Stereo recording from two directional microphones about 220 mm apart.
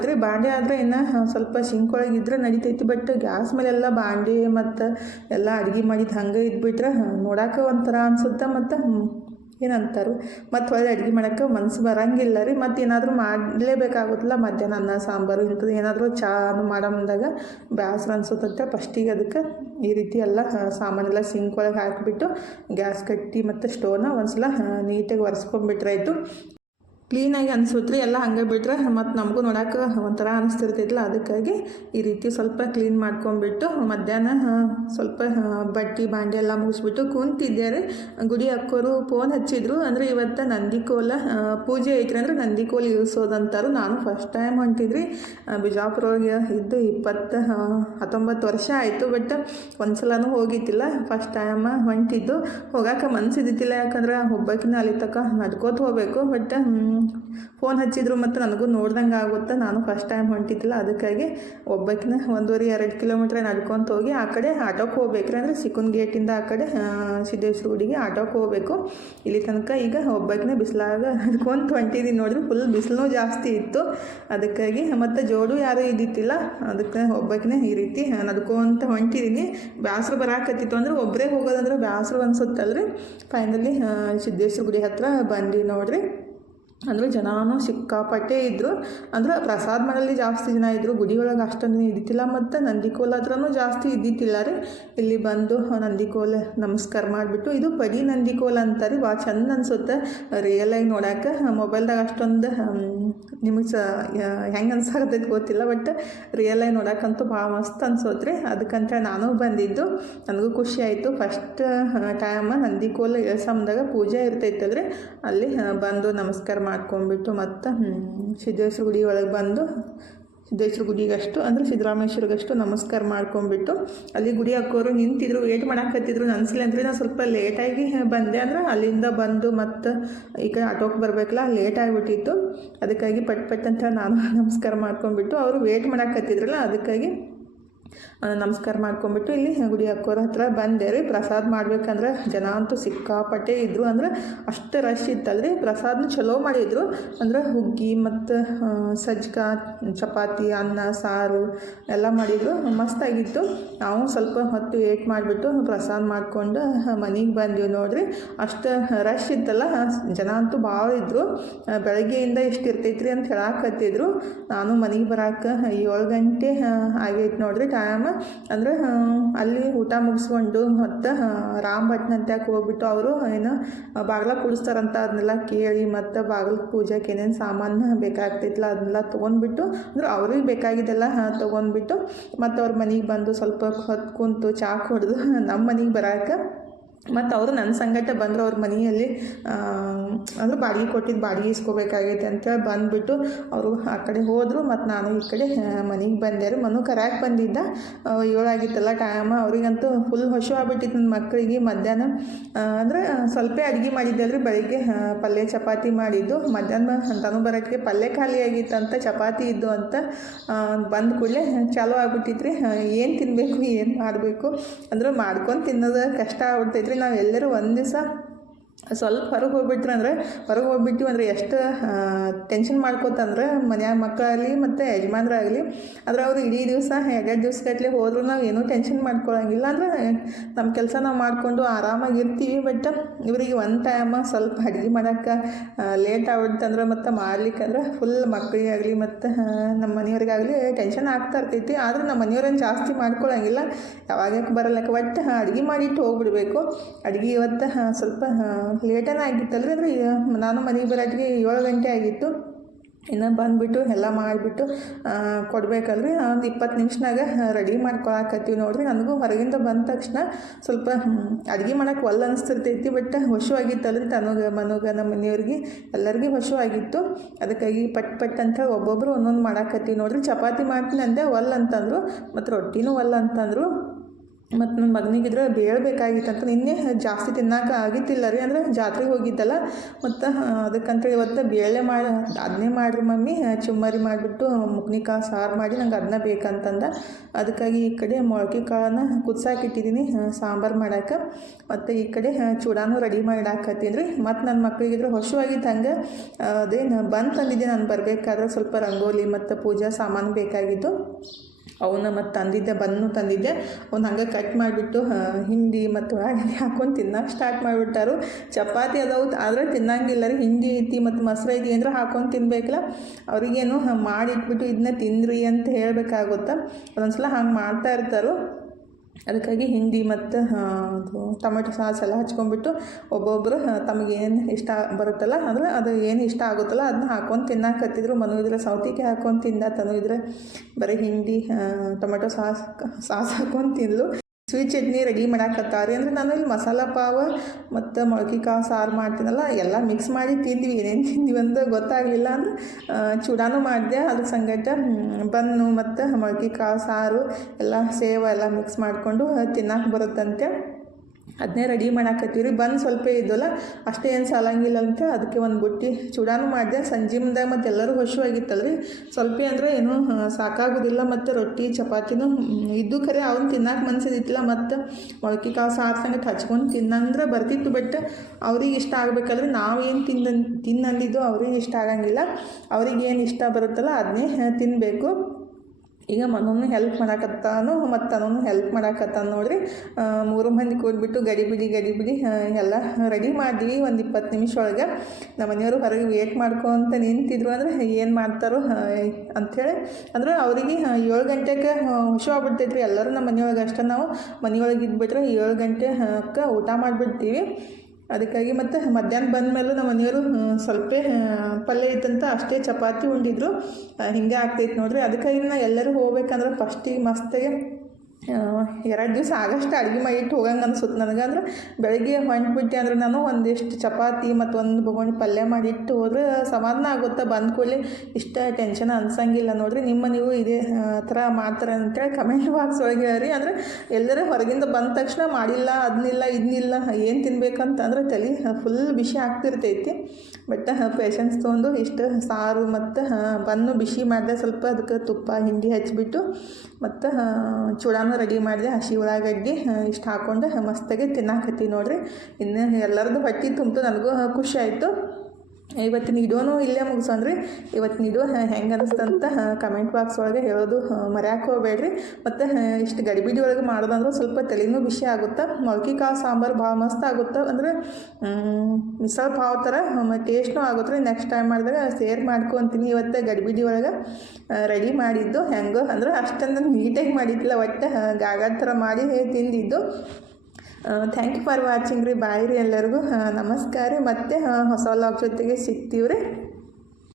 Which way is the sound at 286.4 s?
15° right (ahead or behind).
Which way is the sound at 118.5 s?
15° right (ahead or behind).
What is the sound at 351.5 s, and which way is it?
A woman's voice, 20° right (ahead or behind).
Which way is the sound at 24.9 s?
15° right (ahead or behind).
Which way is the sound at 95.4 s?
15° right (ahead or behind).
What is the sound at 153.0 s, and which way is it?
A woman's voice, 10° right (ahead or behind).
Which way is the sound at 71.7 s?
10° right (ahead or behind).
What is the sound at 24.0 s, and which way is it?
Music, 10° right (ahead or behind).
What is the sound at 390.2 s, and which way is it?
A woman's voice, 15° right (ahead or behind).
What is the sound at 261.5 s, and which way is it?
A woman's voice, 20° right (ahead or behind).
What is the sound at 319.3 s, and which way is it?
A woman's voice, 15° right (ahead or behind).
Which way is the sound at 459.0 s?
15° right (ahead or behind).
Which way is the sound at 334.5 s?
15° right (ahead or behind).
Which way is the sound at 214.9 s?
15° right (ahead or behind).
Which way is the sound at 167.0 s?
10° right (ahead or behind).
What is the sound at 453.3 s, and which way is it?
A woman's voice, 15° right (ahead or behind).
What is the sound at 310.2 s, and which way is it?
A woman's voice, 15° right (ahead or behind).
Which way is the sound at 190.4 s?
15° right (ahead or behind).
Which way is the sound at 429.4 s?
20° right (ahead or behind).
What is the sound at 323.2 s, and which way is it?
A woman's voice, 15° right (ahead or behind).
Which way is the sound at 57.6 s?
10° right (ahead or behind).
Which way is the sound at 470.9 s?
15° right (ahead or behind).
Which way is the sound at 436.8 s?
20° right (ahead or behind).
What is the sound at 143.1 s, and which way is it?
A woman's voice, 10° right (ahead or behind).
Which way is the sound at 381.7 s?
15° right (ahead or behind).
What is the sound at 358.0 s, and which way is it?
A woman's voice, 15° right (ahead or behind).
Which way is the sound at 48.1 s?
10° right (ahead or behind).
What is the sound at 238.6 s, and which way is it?
A woman's voice, 15° right (ahead or behind).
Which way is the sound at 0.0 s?
15° right (ahead or behind).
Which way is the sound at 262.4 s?
15° right (ahead or behind).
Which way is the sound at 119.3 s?
15° right (ahead or behind).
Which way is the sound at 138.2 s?
10° right (ahead or behind).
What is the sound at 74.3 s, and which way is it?
A woman's voice, 10° right (ahead or behind).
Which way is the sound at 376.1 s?
15° right (ahead or behind).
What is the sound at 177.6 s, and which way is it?
A man's voice, 15° right (ahead or behind).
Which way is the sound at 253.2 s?
15° right (ahead or behind).